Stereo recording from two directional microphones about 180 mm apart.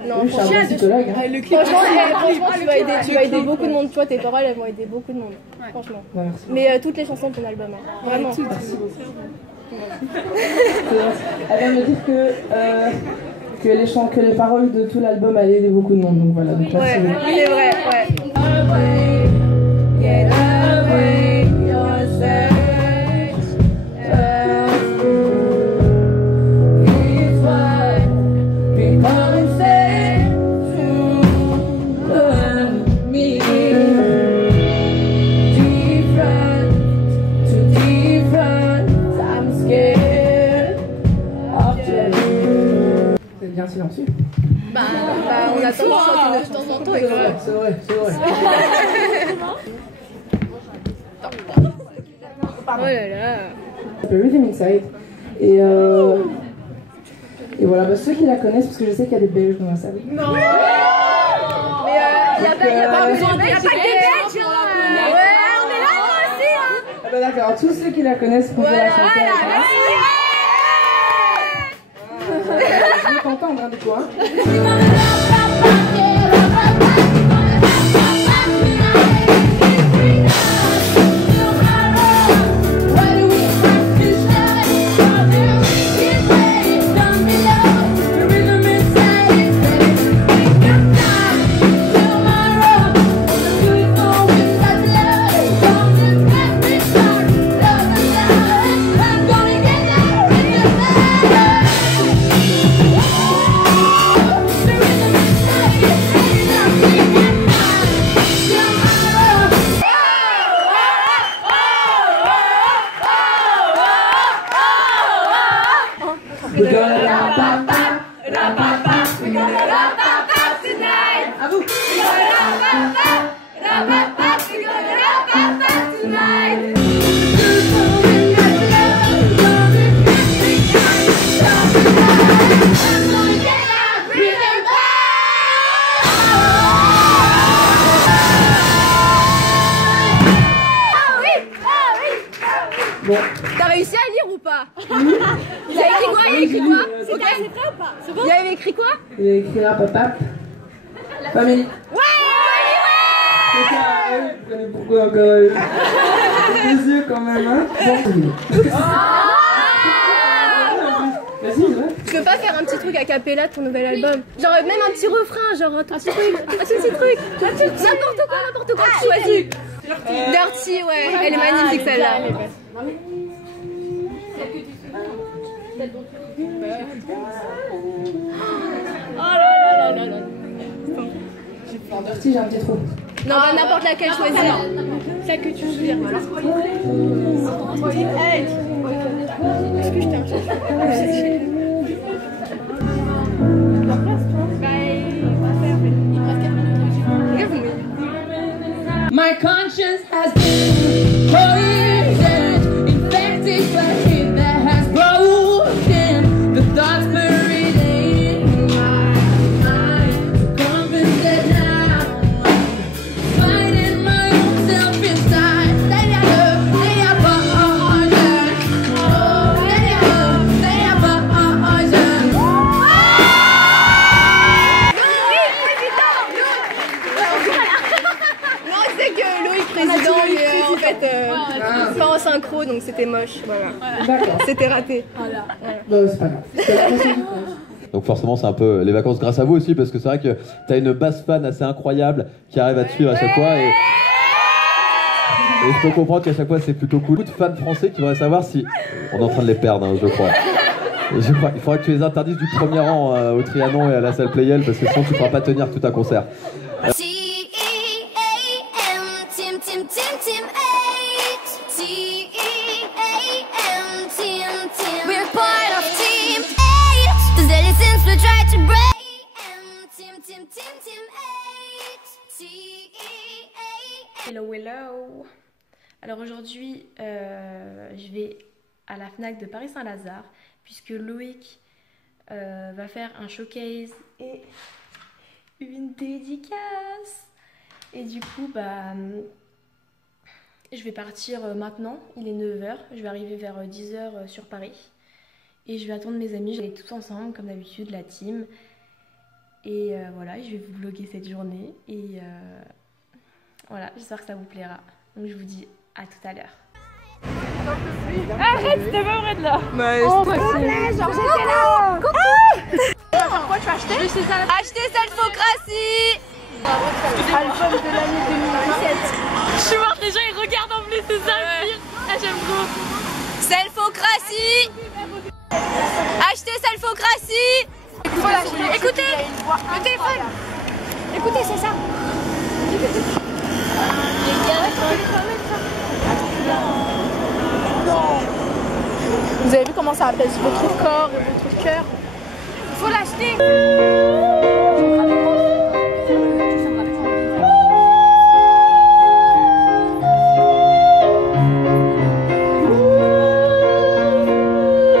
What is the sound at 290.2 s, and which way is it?
A woman's voice, 5° right (ahead or behind).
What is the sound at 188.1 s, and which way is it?
A woman's voice, 35° right (ahead or behind).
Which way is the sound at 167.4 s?
40° right (ahead or behind).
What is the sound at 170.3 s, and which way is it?
A woman's voice, 60° right (ahead or behind).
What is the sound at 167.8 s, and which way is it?
A woman's voice, 60° right (ahead or behind).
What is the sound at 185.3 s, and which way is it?
A woman's voice, 40° right (ahead or behind).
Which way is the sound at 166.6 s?
65° right (ahead or behind).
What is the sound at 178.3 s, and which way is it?
Music, 55° right (ahead or behind).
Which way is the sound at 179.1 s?
35° right (ahead or behind).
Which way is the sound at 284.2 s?
15° right (ahead or behind).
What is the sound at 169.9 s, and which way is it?
A woman's voice, 45° right (ahead or behind).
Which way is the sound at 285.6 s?
Centre (ahead or behind).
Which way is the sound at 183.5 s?
50° right (ahead or behind).